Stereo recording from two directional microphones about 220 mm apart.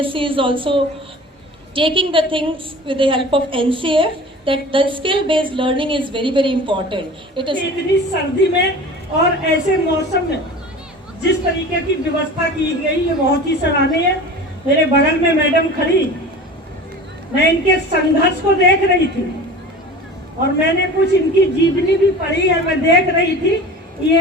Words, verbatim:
is also taking the things with the help of N C F, that the skill-based learning is very very important. It is इतनी सर्दी में और ऐसे मौसम में जिस तरीके की व्यवस्था की गई है बहुत ही सराहनीय है। मेरे बगल में मैडम खड़ी, मैं इनके संघर्ष को देख रही थी और मैंने कुछ इनकी जीवनी भी पढ़ी है, मैं देख रही थी। ये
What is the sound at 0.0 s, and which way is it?
A woman's voice, 25° right (ahead or behind).